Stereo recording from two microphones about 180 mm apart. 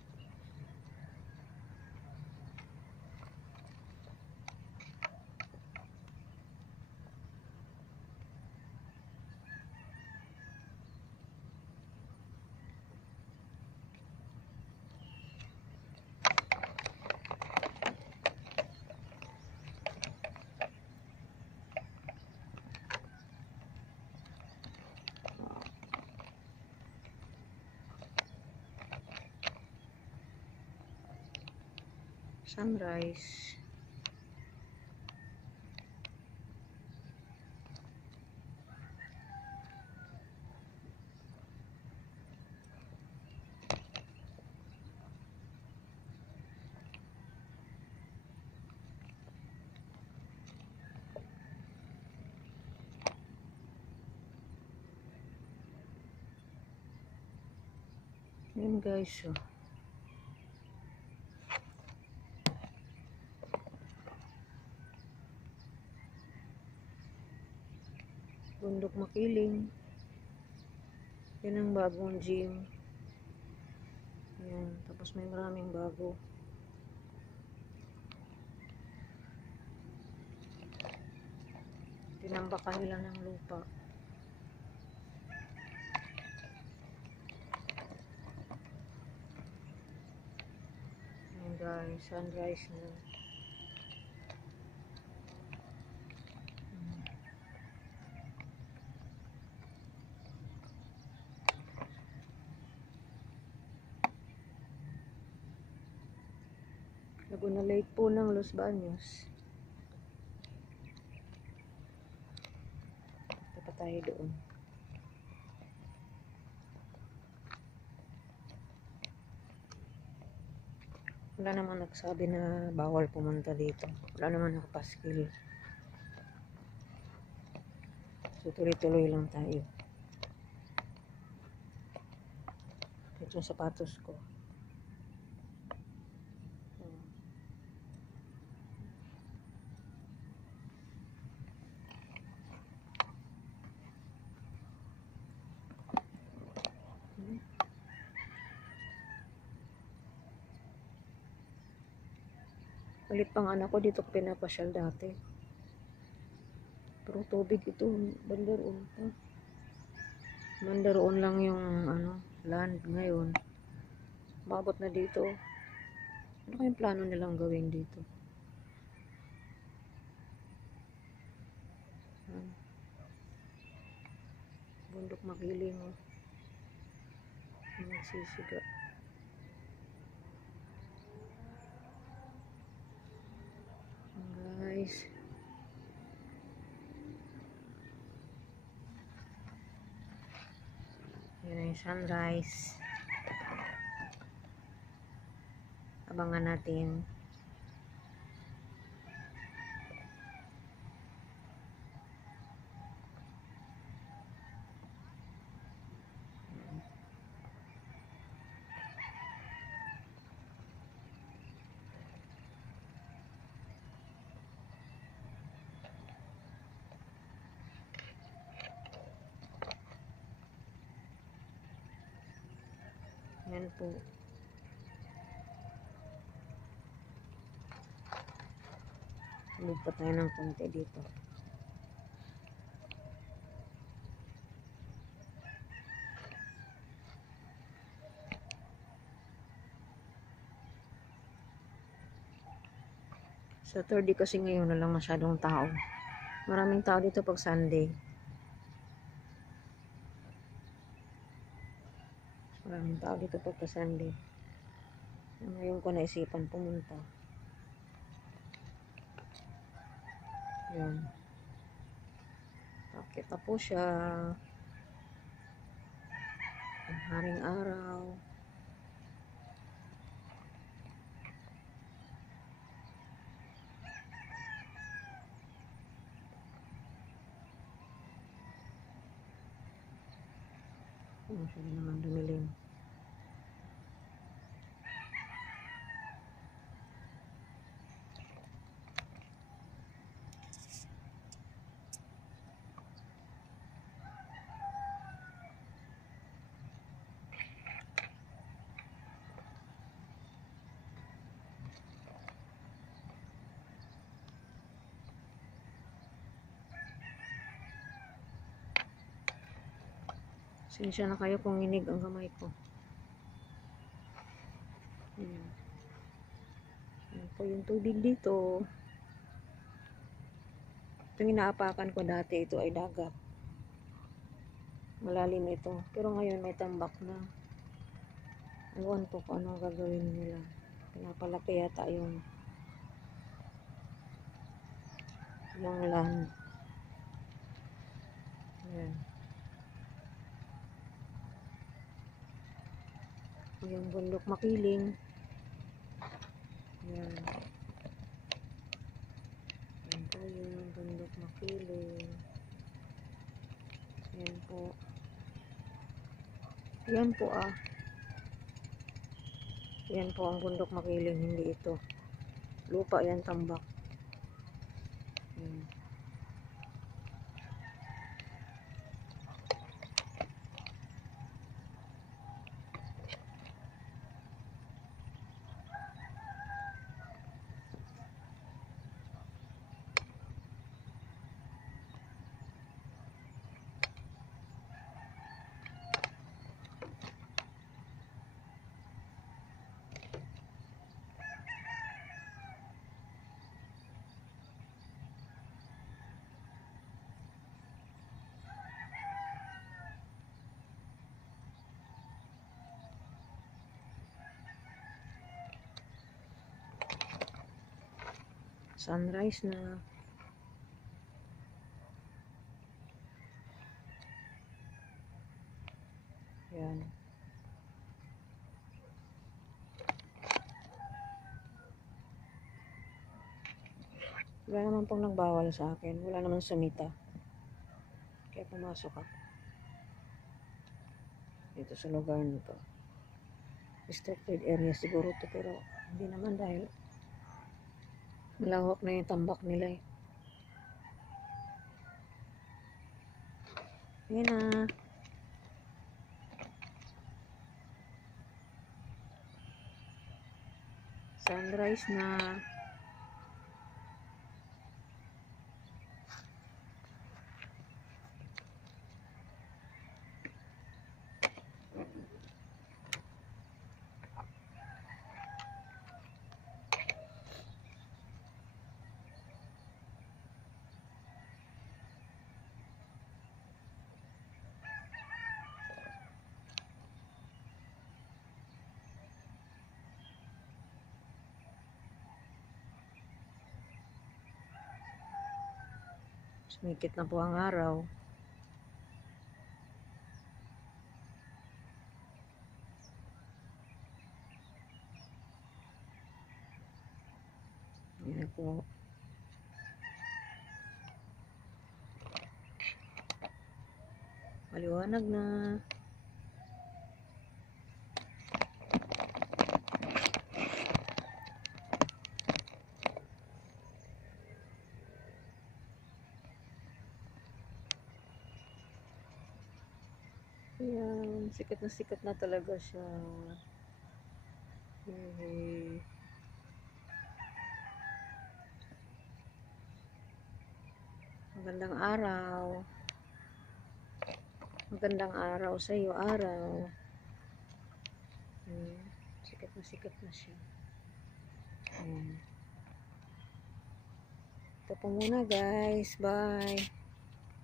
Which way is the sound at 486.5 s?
Centre (ahead or behind).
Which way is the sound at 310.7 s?
5° left (ahead or behind).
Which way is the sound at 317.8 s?
Centre (ahead or behind).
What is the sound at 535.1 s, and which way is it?
Speech, 5° left (ahead or behind).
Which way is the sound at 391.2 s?
10° left (ahead or behind).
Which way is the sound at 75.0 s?
10° left (ahead or behind).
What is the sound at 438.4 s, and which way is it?
A woman's voice, 5° left (ahead or behind).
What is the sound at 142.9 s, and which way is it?
Tick, 25° left (ahead or behind).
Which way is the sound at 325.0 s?
5° left (ahead or behind).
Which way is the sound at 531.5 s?
5° left (ahead or behind).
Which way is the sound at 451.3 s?
10° left (ahead or behind).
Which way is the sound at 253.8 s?
5° left (ahead or behind).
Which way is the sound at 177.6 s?
60° right (ahead or behind).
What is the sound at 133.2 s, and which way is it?
Speech, 15° left (ahead or behind).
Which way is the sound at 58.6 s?
5° left (ahead or behind).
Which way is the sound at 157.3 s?
25° left (ahead or behind).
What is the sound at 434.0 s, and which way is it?
Speech, 15° left (ahead or behind).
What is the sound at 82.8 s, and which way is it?
Speech, 5° left (ahead or behind).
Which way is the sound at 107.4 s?
Centre (ahead or behind).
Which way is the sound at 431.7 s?
5° left (ahead or behind).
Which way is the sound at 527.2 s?
45° right (ahead or behind).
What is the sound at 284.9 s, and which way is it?
Chicken, 10° left (ahead or behind).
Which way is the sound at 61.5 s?
25° right (ahead or behind).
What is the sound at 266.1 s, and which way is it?
Chicken, 10° left (ahead or behind).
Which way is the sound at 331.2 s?
20° left (ahead or behind).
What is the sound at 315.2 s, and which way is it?
Speech, 10° left (ahead or behind).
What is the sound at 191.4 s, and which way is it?
Chicken, 10° left (ahead or behind).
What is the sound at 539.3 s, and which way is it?
Speech, centre (ahead or behind).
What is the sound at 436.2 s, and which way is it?
Speech, 20° left (ahead or behind).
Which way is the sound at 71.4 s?
5° left (ahead or behind).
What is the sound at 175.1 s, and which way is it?
A woman's voice, 5° left (ahead or behind).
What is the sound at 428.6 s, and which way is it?
Speech, 5° left (ahead or behind).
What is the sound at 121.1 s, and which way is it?
Speech, 15° left (ahead or behind).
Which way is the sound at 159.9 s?
35° left (ahead or behind).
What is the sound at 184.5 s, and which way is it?
Speech, 10° left (ahead or behind).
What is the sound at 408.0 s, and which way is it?
Boat, 10° left (ahead or behind).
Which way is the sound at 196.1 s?
5° left (ahead or behind).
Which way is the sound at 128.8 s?
15° left (ahead or behind).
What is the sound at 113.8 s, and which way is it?
Speech, 5° left (ahead or behind).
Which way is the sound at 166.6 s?
5° left (ahead or behind).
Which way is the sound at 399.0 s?
5° left (ahead or behind).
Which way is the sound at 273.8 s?
15° left (ahead or behind).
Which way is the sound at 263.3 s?
10° left (ahead or behind).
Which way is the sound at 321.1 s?
5° left (ahead or behind).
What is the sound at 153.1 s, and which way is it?
Speech, 10° left (ahead or behind).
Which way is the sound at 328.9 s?
20° left (ahead or behind).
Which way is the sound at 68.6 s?
5° left (ahead or behind).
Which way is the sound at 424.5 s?
5° left (ahead or behind).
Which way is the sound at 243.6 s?
5° left (ahead or behind).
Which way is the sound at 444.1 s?
5° left (ahead or behind).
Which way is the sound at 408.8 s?
Centre (ahead or behind).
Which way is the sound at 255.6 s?
10° left (ahead or behind).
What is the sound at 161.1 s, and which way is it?
Speech, 15° left (ahead or behind).